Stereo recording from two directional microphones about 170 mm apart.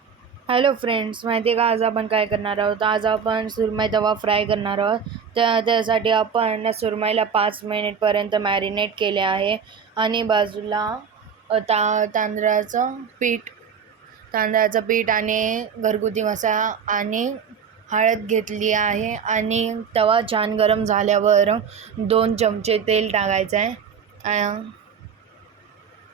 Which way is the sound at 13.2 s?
50° right (ahead or behind).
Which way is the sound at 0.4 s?
30° right (ahead or behind).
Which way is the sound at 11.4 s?
35° right (ahead or behind).